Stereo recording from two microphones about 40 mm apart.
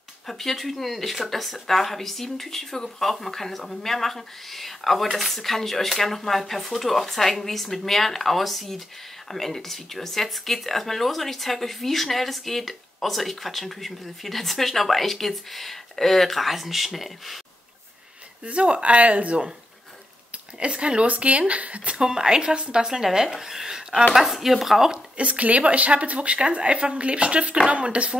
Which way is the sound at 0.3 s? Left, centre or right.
Centre.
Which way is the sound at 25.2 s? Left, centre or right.
Right.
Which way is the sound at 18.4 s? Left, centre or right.
Right.